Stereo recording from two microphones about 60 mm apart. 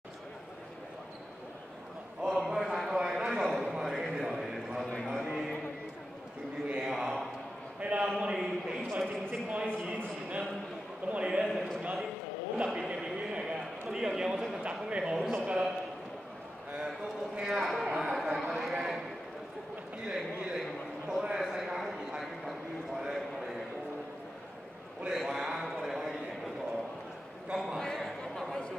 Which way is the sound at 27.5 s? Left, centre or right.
Centre.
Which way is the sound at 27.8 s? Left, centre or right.
Centre.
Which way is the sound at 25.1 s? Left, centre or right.
Centre.